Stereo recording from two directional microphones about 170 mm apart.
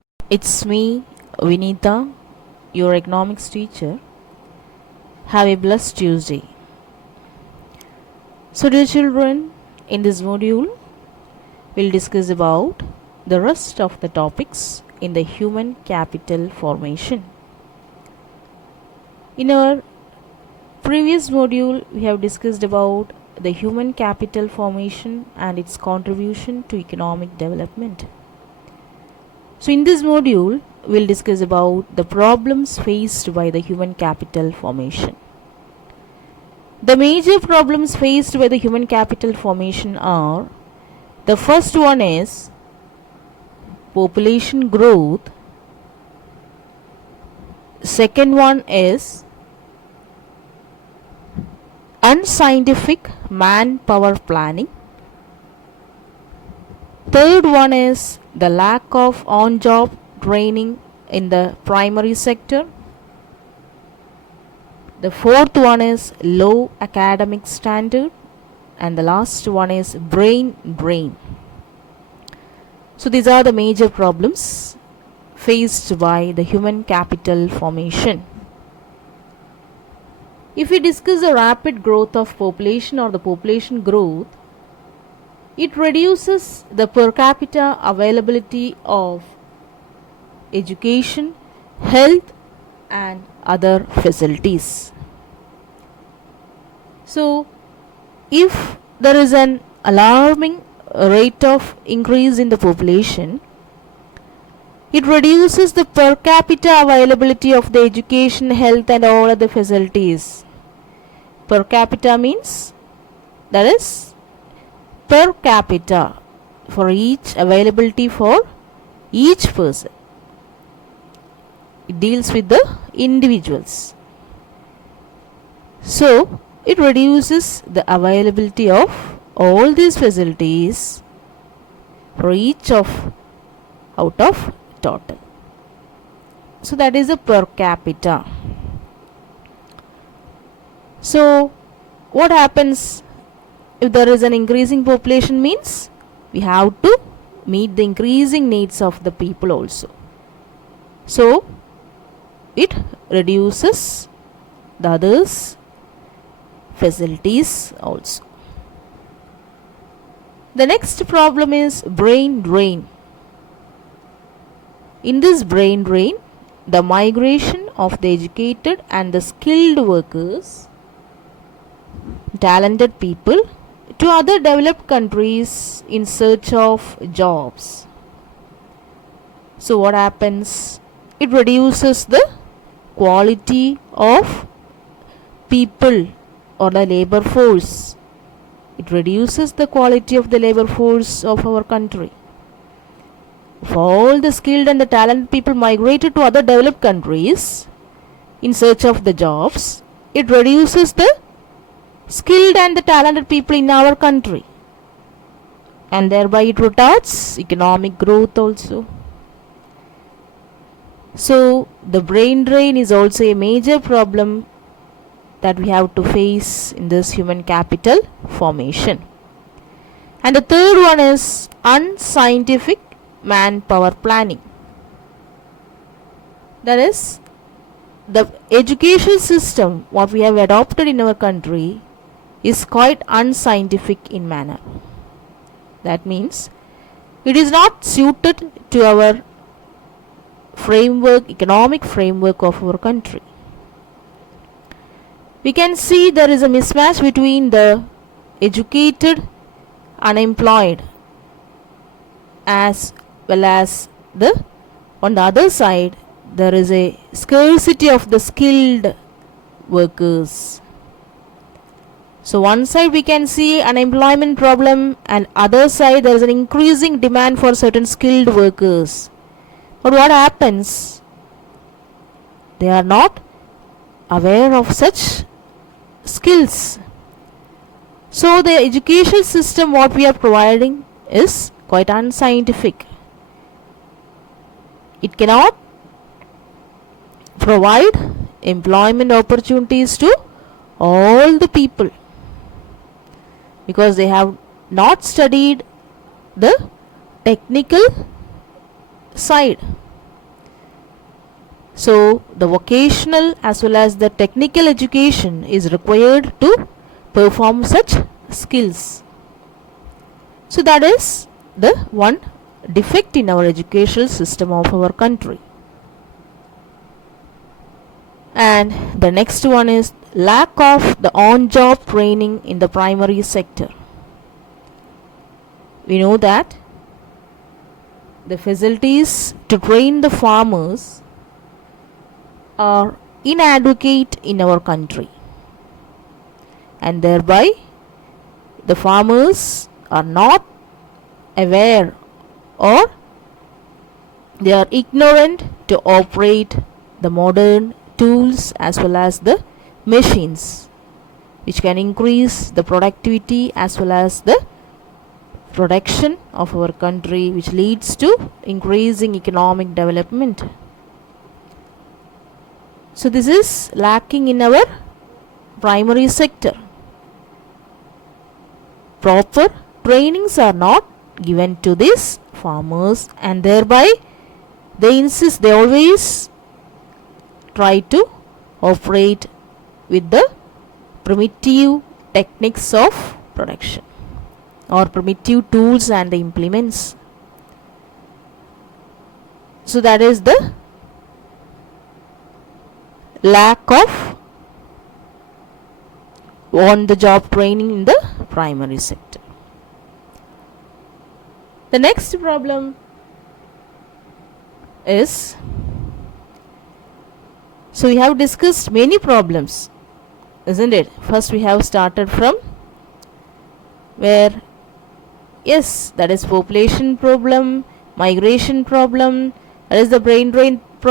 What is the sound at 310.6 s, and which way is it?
A woman's voice, 50° right (ahead or behind).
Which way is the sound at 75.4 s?
60° right (ahead or behind).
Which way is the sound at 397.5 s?
60° right (ahead or behind).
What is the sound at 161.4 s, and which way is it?
Speech, 55° right (ahead or behind).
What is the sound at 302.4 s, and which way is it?
A woman's voice, 50° right (ahead or behind).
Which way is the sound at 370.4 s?
45° right (ahead or behind).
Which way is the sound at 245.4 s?
55° right (ahead or behind).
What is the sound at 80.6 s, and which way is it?
A woman's voice, 60° right (ahead or behind).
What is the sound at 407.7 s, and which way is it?
Speech, 55° right (ahead or behind).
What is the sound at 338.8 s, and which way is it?
Speech, 45° right (ahead or behind).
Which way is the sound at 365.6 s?
50° right (ahead or behind).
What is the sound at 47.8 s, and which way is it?
A woman's voice, 55° right (ahead or behind).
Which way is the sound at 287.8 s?
60° right (ahead or behind).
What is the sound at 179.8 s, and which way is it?
Speech, 45° right (ahead or behind).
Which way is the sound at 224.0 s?
55° right (ahead or behind).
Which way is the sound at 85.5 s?
55° right (ahead or behind).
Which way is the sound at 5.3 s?
55° right (ahead or behind).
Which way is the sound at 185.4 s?
55° right (ahead or behind).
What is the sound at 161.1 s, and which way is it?
Speech, 40° right (ahead or behind).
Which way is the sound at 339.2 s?
55° right (ahead or behind).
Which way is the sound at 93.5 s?
60° right (ahead or behind).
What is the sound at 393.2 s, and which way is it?
Speech, 55° right (ahead or behind).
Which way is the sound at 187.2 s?
45° right (ahead or behind).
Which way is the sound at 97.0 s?
60° right (ahead or behind).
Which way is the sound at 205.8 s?
50° right (ahead or behind).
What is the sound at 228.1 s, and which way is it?
A woman's voice, 50° right (ahead or behind).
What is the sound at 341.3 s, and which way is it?
Speech, 55° right (ahead or behind).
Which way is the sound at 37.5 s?
45° right (ahead or behind).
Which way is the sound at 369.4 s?
50° right (ahead or behind).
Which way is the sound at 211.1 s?
55° right (ahead or behind).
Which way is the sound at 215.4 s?
55° right (ahead or behind).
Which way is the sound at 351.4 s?
55° right (ahead or behind).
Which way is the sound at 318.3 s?
55° right (ahead or behind).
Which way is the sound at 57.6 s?
55° right (ahead or behind).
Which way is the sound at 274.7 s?
60° right (ahead or behind).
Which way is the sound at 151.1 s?
55° right (ahead or behind).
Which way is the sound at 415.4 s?
55° right (ahead or behind).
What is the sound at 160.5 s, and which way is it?
A woman's voice, 60° right (ahead or behind).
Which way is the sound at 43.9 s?
60° right (ahead or behind).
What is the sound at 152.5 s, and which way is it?
A woman's voice, 55° right (ahead or behind).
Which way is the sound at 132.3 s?
55° right (ahead or behind).